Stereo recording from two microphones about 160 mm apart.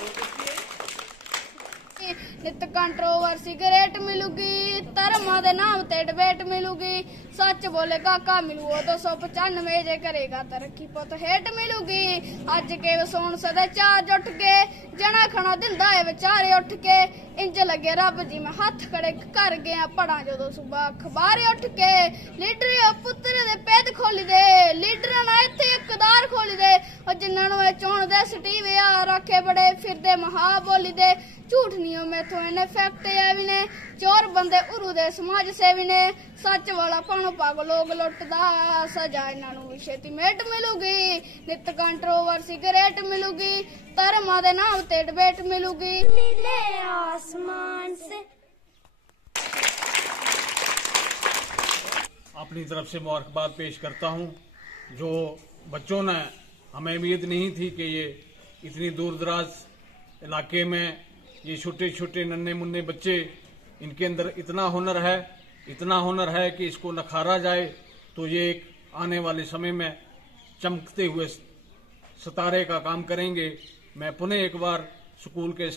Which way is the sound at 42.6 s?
25° right (ahead or behind).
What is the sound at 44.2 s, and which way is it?
Child singing, 20° right (ahead or behind).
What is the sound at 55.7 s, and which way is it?
Child singing, 20° right (ahead or behind).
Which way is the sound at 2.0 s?
55° right (ahead or behind).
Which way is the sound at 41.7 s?
20° right (ahead or behind).